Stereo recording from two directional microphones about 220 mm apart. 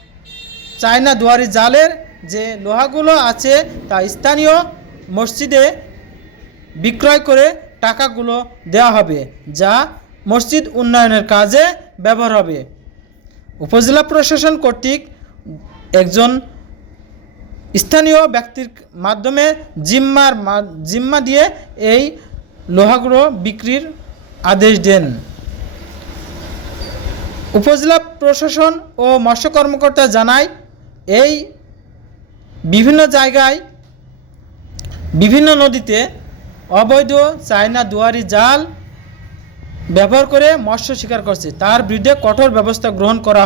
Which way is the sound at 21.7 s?
20° right (ahead or behind).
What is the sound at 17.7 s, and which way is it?
Speech, 25° right (ahead or behind).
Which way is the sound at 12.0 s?
20° right (ahead or behind).